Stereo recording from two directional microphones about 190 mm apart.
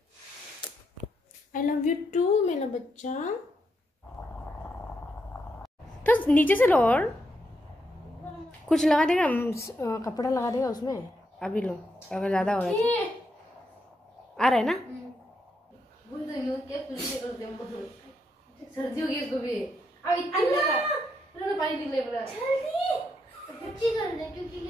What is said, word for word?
I love you to मेरा बच्चा। तो नीचे से लो और कुछ लगा देगा, कपड़ा लगा देगा उसमें। अभी लो, अगर ज्यादा हो रहा है आ रहा है ना। सर्दी होगी इसको भी। अब इतना पानी निकले पड़ा जल्दी कर दे क्योंकि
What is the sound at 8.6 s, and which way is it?
A woman's voice, 5° left (ahead or behind).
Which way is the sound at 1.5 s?
45° left (ahead or behind).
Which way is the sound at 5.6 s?
10° left (ahead or behind).